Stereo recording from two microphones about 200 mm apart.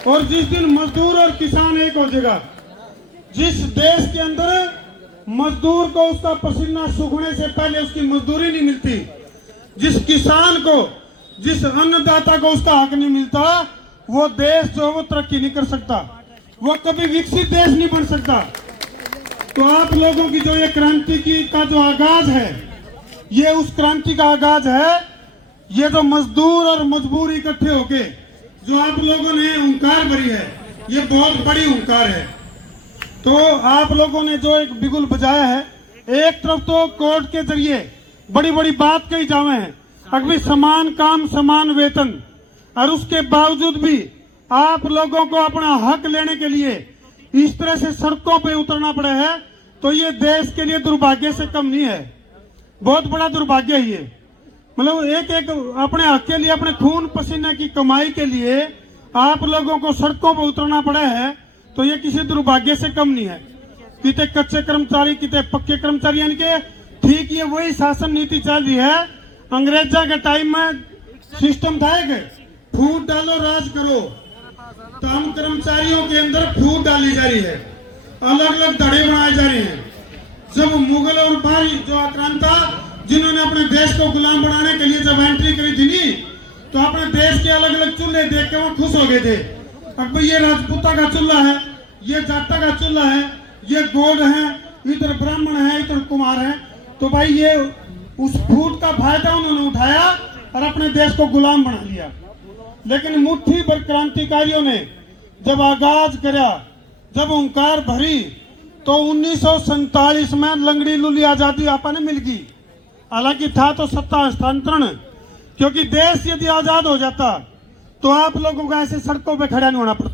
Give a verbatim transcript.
और जिस दिन मजदूर और किसान एक हो जाएगा, जिस देश के अंदर मजदूर को उसका पसीना सूखने से पहले उसकी मजदूरी नहीं मिलती, जिस किसान को, जिस अन्नदाता को उसका हक नहीं मिलता, वो देश जो वो तरक्की नहीं कर सकता, वो कभी विकसित देश नहीं बन सकता। तो आप लोगों की जो ये क्रांति की का जो आगाज है, ये उस क्रांति का आगाज है। ये जो मजदूर और मजबूर इकट्ठे होके जो आप लोगों ने हुंकार भरी है, ये बहुत बड़ी हुंकार है। तो आप लोगों ने जो एक बिगुल बजाया है, एक तरफ तो कोर्ट के जरिए बड़ी बड़ी बात कही जावे हैं, अभी समान काम समान वेतन, और उसके बावजूद भी आप लोगों को अपना हक लेने के लिए इस तरह से सड़कों पे उतरना पड़ा है, तो ये देश के लिए दुर्भाग्य से कम नहीं है, बहुत बड़ा दुर्भाग्य है ये। मतलब एक एक अपने हक के लिए, अपने खून पसीने की कमाई के लिए आप लोगों को सड़कों पर उतरना पड़ा है, तो ये किसी दुर्भाग्य से कम नहीं है। कितने कच्चे कर्मचारी, कितने पक्के कर्मचारी, यानी कि ठीक ये वही शासन नीति चल रही है। अंग्रेजा के टाइम में सिस्टम था कि फूट डालो राज करो, तो हम कर्मचारियों के अंदर फूट डाली जा रही है, अलग अलग धड़े बनाए जा रहे हैं। जब मुगल और बारी जो आक्रांता जिन्होंने अपने देश को गुलाम बनाने के लिए जब एंट्री करी थी नी, तो अपने देश के अलग अलग चूल्हे देख के वो खुश हो गए थे। अब ये राजपूता का चूल्हा है, ये जाटा का चूल्हा है, ये गौड़ है, इधर ब्राह्मण है, इधर कुमार है, तो भाई ये उस फूट का फायदा उन्होंने उठाया और अपने देश को गुलाम बना लिया। लेकिन मुट्ठी भर क्रांतिकारियों ने जब आगाज करा, जब हुंकार भरी, तो उन्नीस सौ सैतालीस में लंगड़ी लुली आजादी आपने मिल गई। हालांकि था तो सत्ता हस्तांतरण, क्योंकि देश यदि आजाद हो जाता तो आप लोगों को ऐसे सड़कों पे खड़ा नहीं होना पड़ता।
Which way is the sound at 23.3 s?
40° right (ahead or behind).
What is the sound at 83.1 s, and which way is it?
A man's voice, 60° left (ahead or behind).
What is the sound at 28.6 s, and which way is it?
A man's voice, 80° left.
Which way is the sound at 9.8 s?
65° left (ahead or behind).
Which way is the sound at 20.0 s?
50° right (ahead or behind).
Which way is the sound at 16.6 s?
35° right (ahead or behind).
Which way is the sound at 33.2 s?
60° left (ahead or behind).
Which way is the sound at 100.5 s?
50° left (ahead or behind).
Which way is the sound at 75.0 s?
80° left.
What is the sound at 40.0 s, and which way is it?
A man's voice, 10° right (ahead or behind).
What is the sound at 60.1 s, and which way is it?
A man's voice, 10° right (ahead or behind).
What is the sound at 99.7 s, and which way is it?
A man's voice, 55° left (ahead or behind).